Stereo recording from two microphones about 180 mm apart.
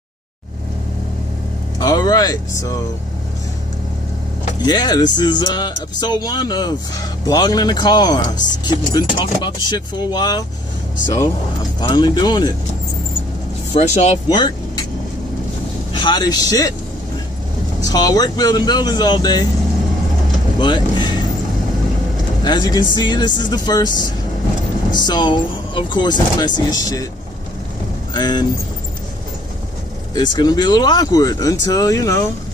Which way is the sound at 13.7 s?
40° left (ahead or behind).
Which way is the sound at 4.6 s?
20° left (ahead or behind).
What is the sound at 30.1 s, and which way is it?
Speech, 25° left (ahead or behind).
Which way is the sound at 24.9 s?
25° left (ahead or behind).